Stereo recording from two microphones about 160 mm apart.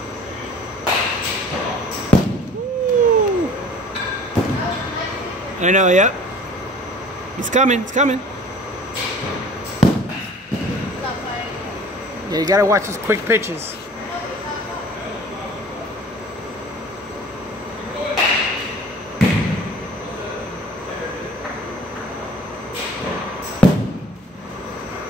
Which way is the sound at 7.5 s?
50° right (ahead or behind).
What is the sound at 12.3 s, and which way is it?
Speech, 25° right (ahead or behind).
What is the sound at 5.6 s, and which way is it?
Speech, 50° right (ahead or behind).